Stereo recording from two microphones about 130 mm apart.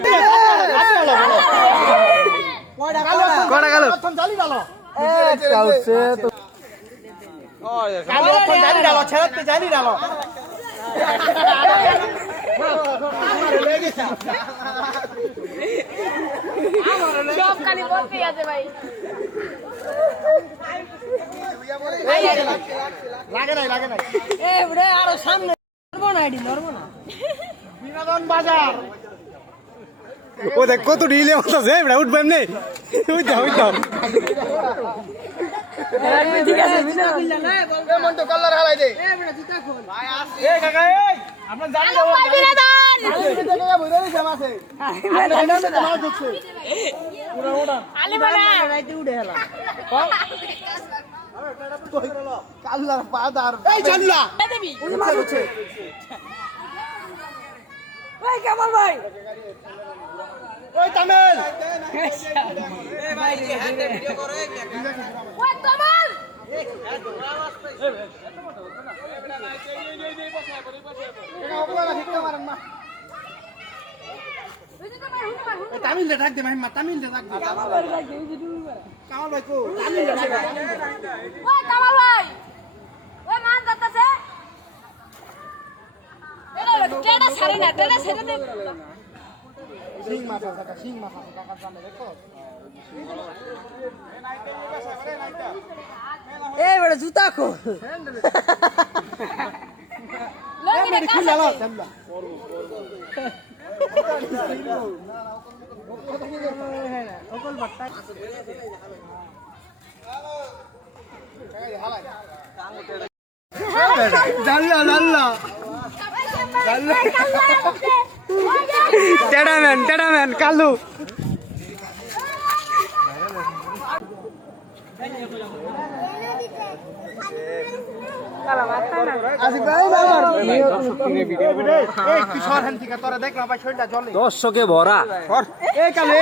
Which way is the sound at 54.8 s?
20° right (ahead or behind).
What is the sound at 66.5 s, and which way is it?
Speech, 40° right (ahead or behind).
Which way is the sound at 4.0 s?
20° right (ahead or behind).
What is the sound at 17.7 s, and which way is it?
Speech, 20° right (ahead or behind).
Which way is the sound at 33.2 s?
20° right (ahead or behind).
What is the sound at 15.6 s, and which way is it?
Speech, 90° right.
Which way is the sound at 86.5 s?
40° left (ahead or behind).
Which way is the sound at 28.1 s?
15° right (ahead or behind).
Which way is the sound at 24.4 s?
40° left (ahead or behind).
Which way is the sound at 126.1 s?
20° left (ahead or behind).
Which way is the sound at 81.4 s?
35° left (ahead or behind).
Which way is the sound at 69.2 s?
40° right (ahead or behind).